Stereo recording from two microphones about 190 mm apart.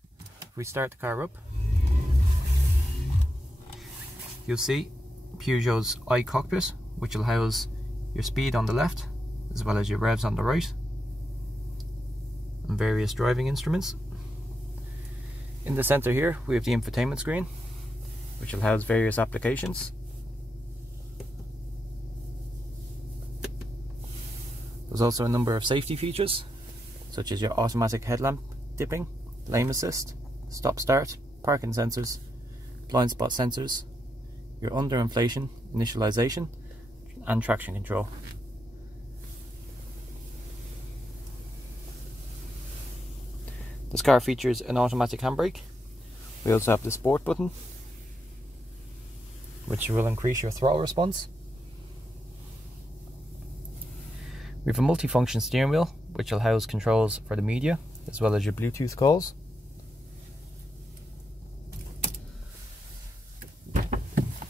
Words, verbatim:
If we start the car up, you'll see Peugeot's iCockpit, which allows your speed on the left as well as your revs on the right, and various driving instruments. In the center here we have the infotainment screen, which allows various applications. There's also a number of safety features, such as your automatic headlamp dipping, lane assist, stop start, parking sensors, blind spot sensors, your underinflation initialization, and traction control. This car features an automatic handbrake. We also have the sport button, which will increase your throttle response. We have a multifunction steering wheel, which allows controls for the media as well as your Bluetooth calls.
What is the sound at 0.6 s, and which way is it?
Speech, 15° right (ahead or behind).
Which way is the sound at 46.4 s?
15° left (ahead or behind).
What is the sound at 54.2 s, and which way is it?
Speech, centre (ahead or behind).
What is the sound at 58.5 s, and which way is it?
Speech, 15° left (ahead or behind).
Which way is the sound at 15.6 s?
10° right (ahead or behind).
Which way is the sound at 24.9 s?
20° right (ahead or behind).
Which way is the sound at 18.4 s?
5° left (ahead or behind).